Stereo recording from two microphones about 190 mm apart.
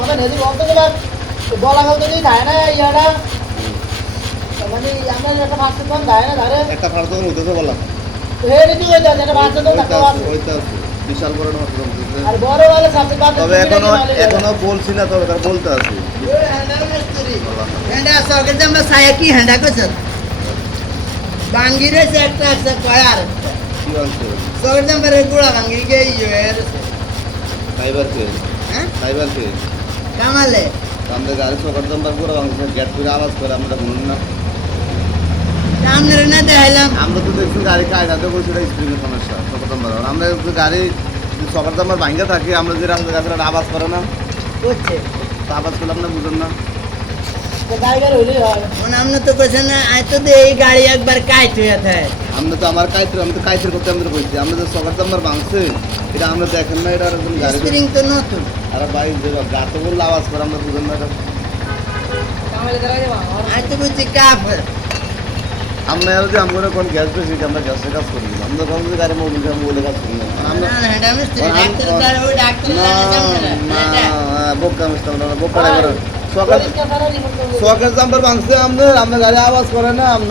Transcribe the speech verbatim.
মানে এদিকে অন্তত বলা বলতে যদি যায় না ইয়াটা মানে আমরা একটা ফার্স্ট দোকান যায় না ধারে একটা ফার্স্ট দোকান উঠেছে বললাম হেডি তো ওইটা যেটা ফার্স্ট দোকান থাকে ওইটা বিশাল বড় ফার্স্ট দোকান আর বড় वाला সাথে বাদ তবে এখনো এখনো বলছি না তবে তার বলতে আছে ওই হ্যান্ডেল মিস্ত্রি হ্যান্ডা সরকে যে আমরা সায়া কি হ্যান্ডা কইছ বাঙ্গিরে সে একটা আছে কয়ার কি বলছো সরকে যে আমরা গুড়া বাঙ্গি গই এর ফাইবার কে হ্যাঁ ফাইবার কে কামালে আমরা গাড়ি সরকার দমবার গুড়া বাঙ্গি গেট করে আওয়াজ করে আমরা শুনুন না আমরা না দেখাইলাম আমরা তো দেখছি গাড়ি কায়দাতে বসে স্ক্রিনের সমস্যা সরকার দমবার আমরা গাড়ি সরকার দমবার ভাঙ্গা থাকে আমরা যে রাস্তা গাছরা আওয়াজ করে না হচ্ছে তো আওয়াজ করলাম না বুঝুন না তো গাড়ির হইলে হয় মানে আমরা তো কইছেন না আই তো দে এই গাড়ি একবার কাইট হয়ে থাকে আমরা তো আমার কাইট আমি তো কাইটের কথা আমরা কইছি আমরা যে সরকার দমবার ভাঙছে এটা আমরা দেখেন না এটা এরকম গাড়ি স্প্রিং তো নতুন আরে ভাই যে গাতে বল আওয়াজ করে আমরা বুঝুন না কামালে ধরা যাবে আই তো বুঝি কাফের আমরা যদি আমরা কোন গ্যাস বেশি আমরা গ্যাসে কাজ করি আমরা কোন গাড়ি মোবিল কাম বলে কাজ করি আমরা না হেডা মিস্ত্রি ডাক্তার তার ওই ডাক্তার না না বোকা মিস্ত্রি না বোকা করে সকাল সকাল জাম্বার ভাঙছে আমরা আমরা গাড়ি আওয়াজ করে না আমরা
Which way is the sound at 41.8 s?
15° right (ahead or behind).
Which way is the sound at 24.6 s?
70° right (ahead or behind).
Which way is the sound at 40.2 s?
20° right (ahead or behind).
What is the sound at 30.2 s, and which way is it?
Speech, 80° right.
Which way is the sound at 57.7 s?
70° right (ahead or behind).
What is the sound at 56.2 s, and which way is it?
Speech, 35° right (ahead or behind).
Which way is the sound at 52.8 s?
30° right (ahead or behind).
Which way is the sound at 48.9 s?
75° right (ahead or behind).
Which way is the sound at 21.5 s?
65° right (ahead or behind).